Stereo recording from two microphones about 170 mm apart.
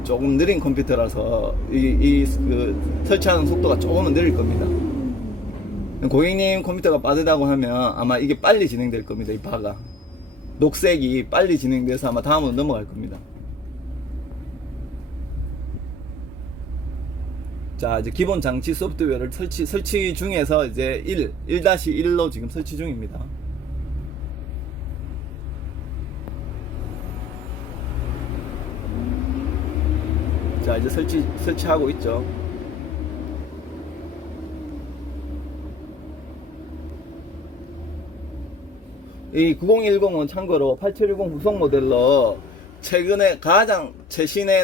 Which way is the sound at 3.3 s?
55° left (ahead or behind).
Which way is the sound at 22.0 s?
45° left (ahead or behind).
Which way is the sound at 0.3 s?
55° left (ahead or behind).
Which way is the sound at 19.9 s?
40° left (ahead or behind).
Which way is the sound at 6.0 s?
55° left (ahead or behind).